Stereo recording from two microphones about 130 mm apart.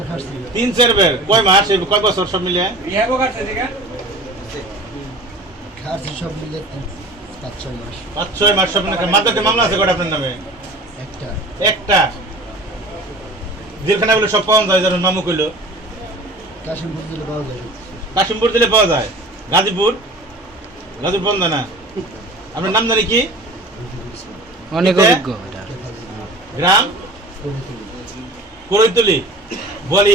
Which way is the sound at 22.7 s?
30° right (ahead or behind).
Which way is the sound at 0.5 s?
35° right (ahead or behind).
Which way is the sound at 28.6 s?
25° right (ahead or behind).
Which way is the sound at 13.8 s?
25° right (ahead or behind).